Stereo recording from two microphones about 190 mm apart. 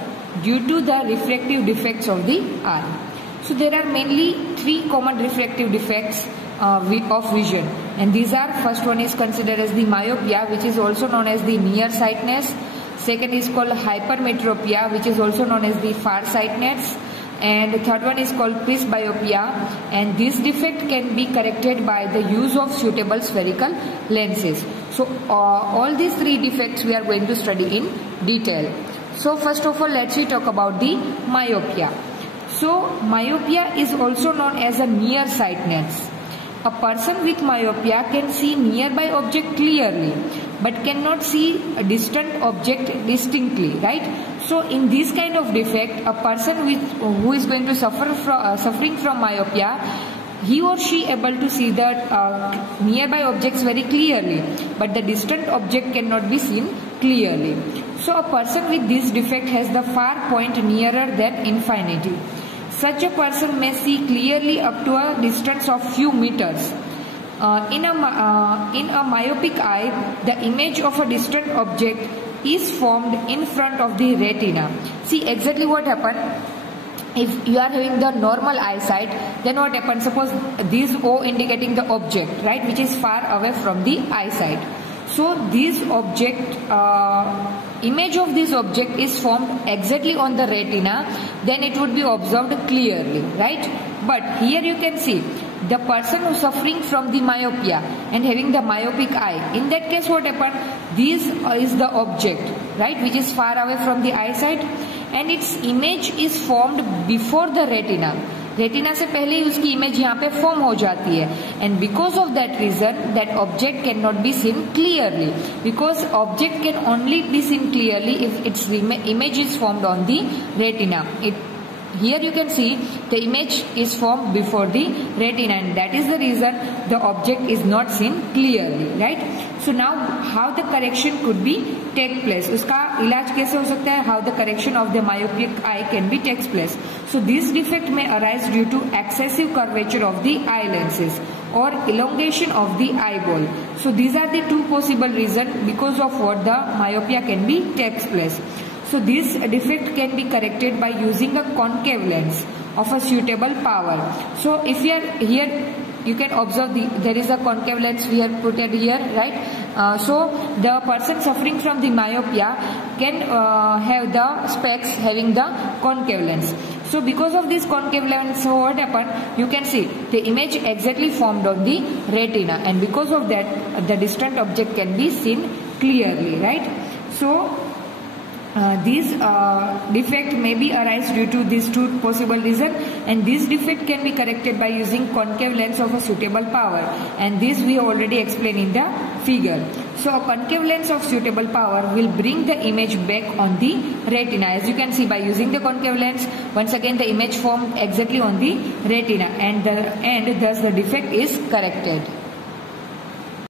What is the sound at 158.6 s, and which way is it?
A woman's voice, 25° right (ahead or behind).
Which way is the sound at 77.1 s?
25° right (ahead or behind).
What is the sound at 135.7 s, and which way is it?
A woman's voice, 35° right (ahead or behind).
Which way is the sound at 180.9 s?
35° right (ahead or behind).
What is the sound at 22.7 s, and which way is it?
A woman's voice, 25° right (ahead or behind).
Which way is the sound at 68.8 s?
30° right (ahead or behind).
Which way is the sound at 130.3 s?
35° right (ahead or behind).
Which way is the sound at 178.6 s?
35° right (ahead or behind).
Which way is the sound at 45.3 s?
30° right (ahead or behind).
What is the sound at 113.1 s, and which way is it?
A woman's voice, 25° right (ahead or behind).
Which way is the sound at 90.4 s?
25° right (ahead or behind).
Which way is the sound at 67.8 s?
30° right (ahead or behind).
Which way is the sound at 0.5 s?
30° right (ahead or behind).